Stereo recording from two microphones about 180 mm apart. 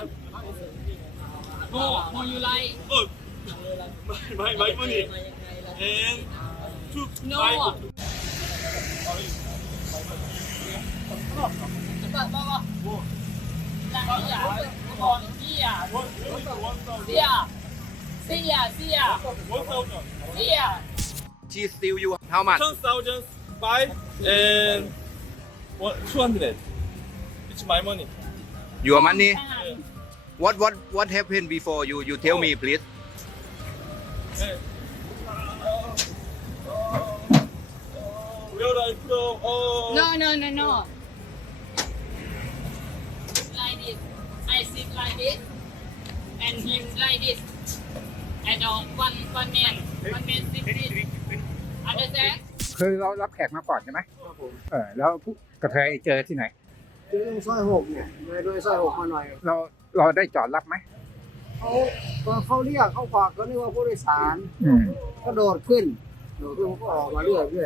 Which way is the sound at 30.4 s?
10° right (ahead or behind).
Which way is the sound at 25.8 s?
Centre (ahead or behind).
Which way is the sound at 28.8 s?
10° right (ahead or behind).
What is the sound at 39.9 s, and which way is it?
A man's voice, 20° left (ahead or behind).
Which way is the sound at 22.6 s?
Centre (ahead or behind).